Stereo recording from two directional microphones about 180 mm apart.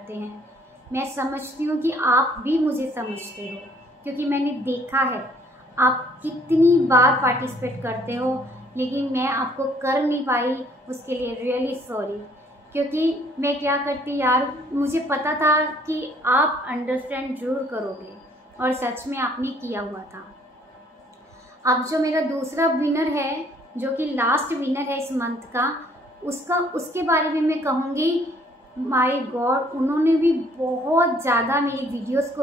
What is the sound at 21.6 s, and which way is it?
A woman's voice, 20° right (ahead or behind).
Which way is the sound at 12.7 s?
15° right (ahead or behind).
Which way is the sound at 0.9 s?
15° right (ahead or behind).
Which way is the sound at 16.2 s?
10° right (ahead or behind).